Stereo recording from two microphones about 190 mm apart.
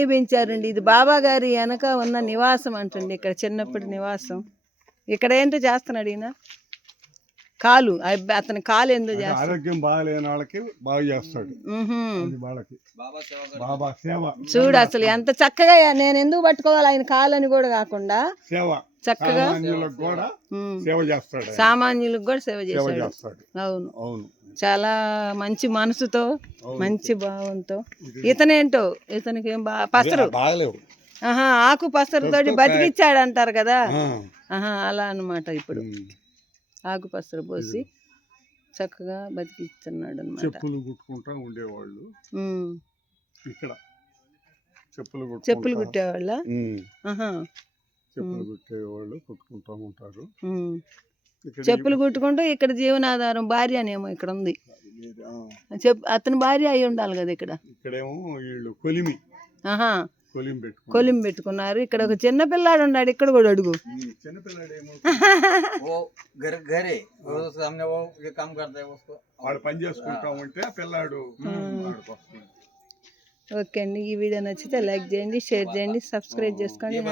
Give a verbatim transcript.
పెంచారండి. ఇది బాబా గారి వెనక ఉన్న నివాసం అంటండి. ఇక్కడ చిన్నప్పటి నివాసం. ఇక్కడ ఏంటో చేస్తున్నాడు ఈయన కాలు, అతని కాలు ఎందుకు చేస్తాడు? ఆరోగ్యం బాగాలేని వాళ్ళకి బాగా చేస్తాడు. చూడు అసలు ఎంత చక్కగా, నేను ఎందుకు పట్టుకోవాలి ఆయన కాలు అని కూడా కాకుండా చక్కగా సామాన్యులకు కూడా సేవ చేస్తాడు. అవును అవును, చాలా మంచి మనసుతో మంచి భావంతో. ఇతనేంటో ఇతనికి ఏం బా పసరు ఆహా ఆకు పసరుతోటి బతికిచ్చాడు అంటారు కదా, ఆహా అలా అనమాట. ఇప్పుడు ఆకు పసరు పోసి చక్కగా బతికిస్తున్నాడు అనమాట. చెప్పులు కుట్టుకుంటా ఉండేవాళ్ళు ఇక్కడ, చెప్పులు చెప్పులు కుట్టేవాళ్ళ చెప్పులు కుట్టేవాళ్ళు కుట్టుకుంటా ఉంటారు. చెప్పులు కుట్టుకుంటూ ఇక్కడ జీవనాధారం. భార్య అనేమో ఇక్కడ ఉంది, చెప్పు అతని భార్య అయి ఉండాలి కదా. ఇక్కడ ఇక్కడేమో వీళ్ళు కొలిమి ఆహా కొలిం పెట్టుకున్నారు. ఇక్కడ ఒక చిన్న పిల్లాడు ఉన్నాడు, ఇక్కడ కూడా అడుగు. ఓకే అండి, ఈ వీడియో నచ్చితే లైక్ చేయండి, షేర్ చేయండి, సబ్స్క్రైబ్ చేసుకోండి.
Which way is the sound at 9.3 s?
55° right (ahead or behind).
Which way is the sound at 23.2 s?
15° right (ahead or behind).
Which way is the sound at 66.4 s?
70° left (ahead or behind).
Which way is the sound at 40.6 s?
70° left (ahead or behind).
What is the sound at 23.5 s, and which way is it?
Speech, 5° right (ahead or behind).